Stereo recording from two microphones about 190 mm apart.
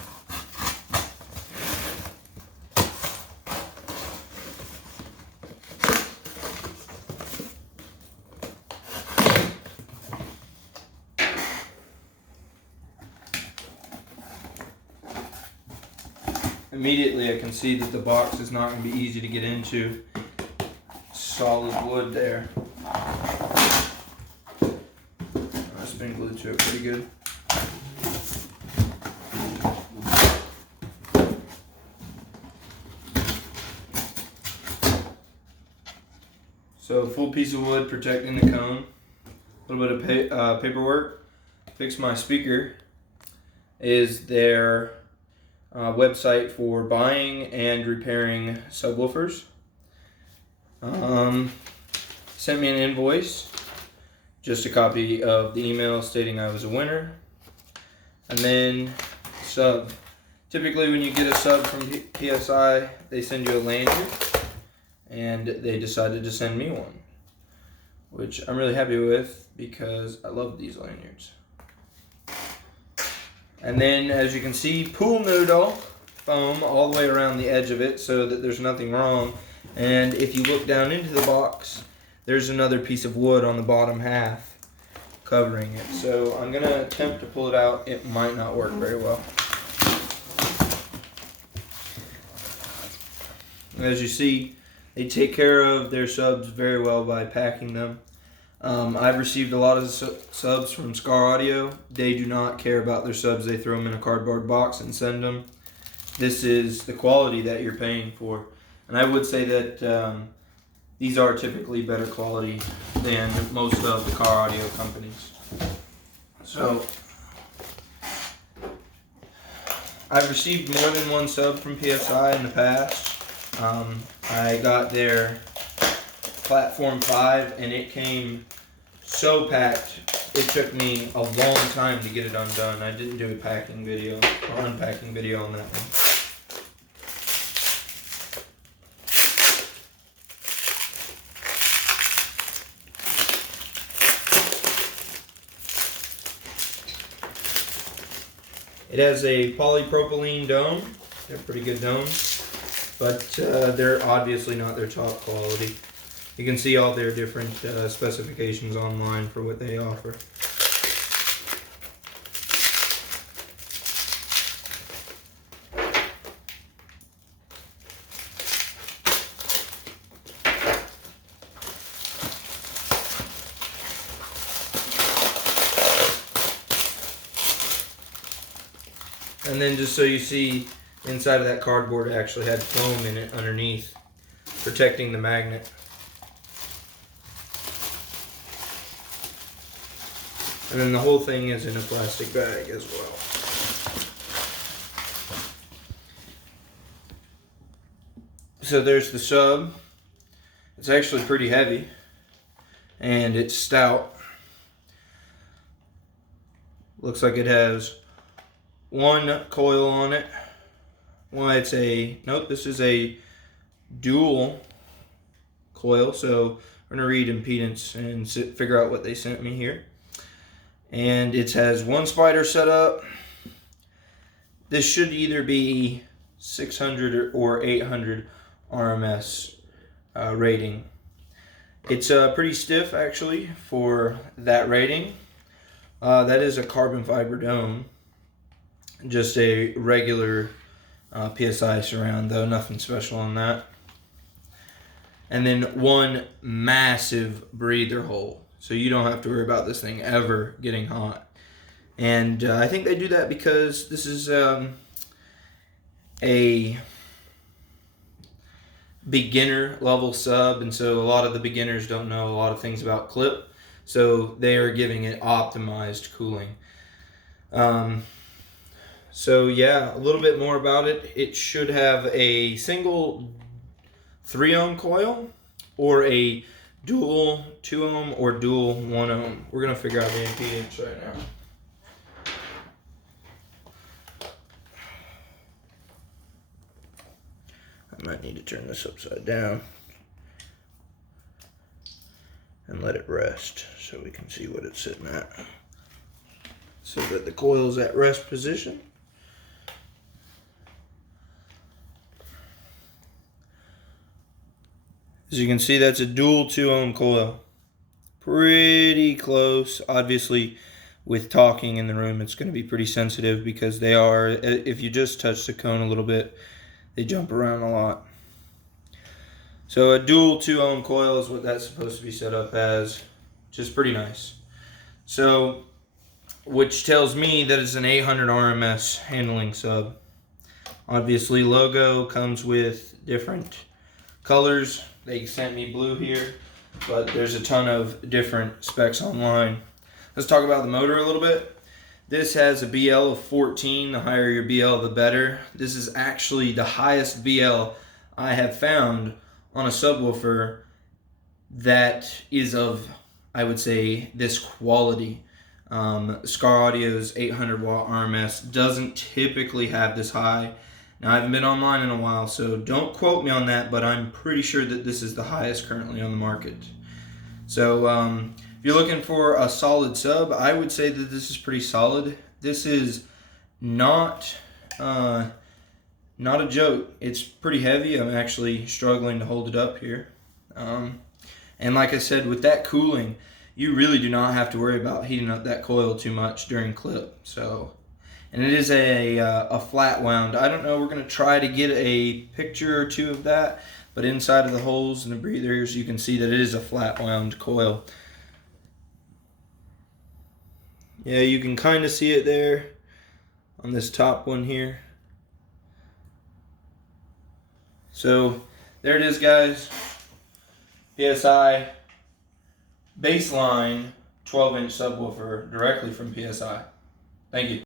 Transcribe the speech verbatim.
Immediately I can see that the box is not going to be easy to get into. Solid wood there. That's been glued to it pretty good. So full piece of wood protecting the cone. A little bit of pa uh, paperwork. Fix My Speaker is their uh, website for buying and repairing subwoofers. Um, sent me an invoice, just a copy of the email stating I was a winner, and then sub. Typically when you get a sub from P S I, they send you a lanyard, and they decided to send me one, which I'm really happy with because I love these lanyards. And then, as you can see, pool noodle foam all the way around the edge of it so that there's nothing wrong. And if you look down into the box, there's another piece of wood on the bottom half covering it. So I'm going to attempt to pull it out. It might not work very well. As you see, they take care of their subs very well by packing them. Um, I've received a lot of su subs from Scar Audio. They do not care about their subs. They throw them in a cardboard box and send them. This is the quality that you're paying for. And I would say that um, these are typically better quality than most of the car audio companies. So, I've received more than one sub from P S I in the past. Um, I got their Platform five and it came so packed, it took me a long time to get it undone. I didn't do a packing video or unpacking video on that one. It has a polypropylene dome. They're pretty good domes, but uh, they're obviously not their top quality. You can see all their different uh, specifications online for what they offer. And then just so you see, inside of that cardboard actually had foam in it underneath, protecting the magnet. And then the whole thing is in a plastic bag as well. So there's the sub. It's actually pretty heavy and it's stout. Looks like it has one coil on it. Well, it's a, nope, this is a dual coil. So we're gonna read impedance and sit, figure out what they sent me here. And it has one spider set up, This should either be six hundred or eight hundred R M S uh, rating. It's uh, pretty stiff actually for that rating. Uh, that is a carbon fiber dome, just a regular uh, P S I surround though, nothing special on that. And then one massive breather hole, so you don't have to worry about this thing ever getting hot. And uh, I think they do that because this is um, a beginner level sub, and so a lot of the beginners don't know a lot of things about clip, so they are giving it optimized cooling. Um, so yeah, a little bit more about it. It should have a single three ohm coil or a dual two ohm or dual one ohm. We're gonna figure out the impedance right now. I might need to turn this upside down and let it rest so we can see what it's sitting at, so that the coil is at rest position. As you can see, that's a dual two ohm coil. Pretty close. Obviously, with talking in the room, it's going to be pretty sensitive because they are, if you just touch the cone a little bit, they jump around a lot. So a dual two ohm coil is what that's supposed to be set up as, which is pretty nice. So, which tells me that it's an eight hundred R M S handling sub. Obviously, logo comes with different colors. They sent me blue here, but there's a ton of different specs online. Let's talk about the motor a little bit. This has a B L of fourteen. The higher your B L, the better. This is actually the highest B L I have found on a subwoofer that is of, I would say, this quality. Um, Scar Audio's eight hundred watt R M S doesn't typically have this high. Now, I haven't been online in a while, so don't quote me on that, but I'm pretty sure that this is the highest currently on the market. So, um, if you're looking for a solid sub, I would say that this is pretty solid. This is not uh, not a joke. It's pretty heavy. I'm actually struggling to hold it up here. Um, and like I said, with that cooling, you really do not have to worry about heating up that coil too much during clip. So, and it is a, uh, a flat wound. I don't know, we're going to try to get a picture or two of that, but inside of the holes and the breathers, you can see that it is a flat wound coil. Yeah, you can kind of see it there on this top one here. So there it is, guys. P S I baseline twelve inch subwoofer directly from P S I. Thank you.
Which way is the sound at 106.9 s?
50° left (ahead or behind).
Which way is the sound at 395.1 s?
70° left (ahead or behind).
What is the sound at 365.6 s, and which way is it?
Speech, 60° left (ahead or behind).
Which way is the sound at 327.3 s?
75° left (ahead or behind).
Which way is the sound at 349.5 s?
90° left.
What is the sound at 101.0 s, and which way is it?
Speech, 50° left (ahead or behind).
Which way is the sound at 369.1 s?
65° left (ahead or behind).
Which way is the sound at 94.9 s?
45° left (ahead or behind).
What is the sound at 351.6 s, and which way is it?
Speech, 70° left (ahead or behind).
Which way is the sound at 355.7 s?
90° left.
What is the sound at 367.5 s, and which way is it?
Speech, 70° left (ahead or behind).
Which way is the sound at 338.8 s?
70° left (ahead or behind).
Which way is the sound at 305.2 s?
70° left (ahead or behind).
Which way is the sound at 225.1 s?
70° left (ahead or behind).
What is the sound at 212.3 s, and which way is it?
Speech, 65° left (ahead or behind).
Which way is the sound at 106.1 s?
20° left (ahead or behind).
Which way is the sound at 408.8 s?
60° left (ahead or behind).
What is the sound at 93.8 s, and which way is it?
Speech, 55° left (ahead or behind).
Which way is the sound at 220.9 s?
60° left (ahead or behind).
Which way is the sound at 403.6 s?
65° left (ahead or behind).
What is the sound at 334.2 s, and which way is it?
Speech, 75° left (ahead or behind).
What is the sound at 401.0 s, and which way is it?
Speech, 65° left (ahead or behind).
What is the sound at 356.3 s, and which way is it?
Speech, 70° left (ahead or behind).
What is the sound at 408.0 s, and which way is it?
Speech, 75° left (ahead or behind).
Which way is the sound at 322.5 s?
70° left (ahead or behind).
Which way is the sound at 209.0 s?
65° left (ahead or behind).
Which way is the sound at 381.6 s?
60° left (ahead or behind).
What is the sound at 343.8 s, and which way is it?
Speech, 75° left (ahead or behind).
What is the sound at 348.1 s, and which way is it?
Speech, 75° left (ahead or behind).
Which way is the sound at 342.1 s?
70° left (ahead or behind).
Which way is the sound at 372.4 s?
65° left (ahead or behind).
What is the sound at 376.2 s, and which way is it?
Speech, 60° left (ahead or behind).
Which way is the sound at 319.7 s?
75° left (ahead or behind).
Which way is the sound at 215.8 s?
70° left (ahead or behind).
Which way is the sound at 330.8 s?
70° left (ahead or behind).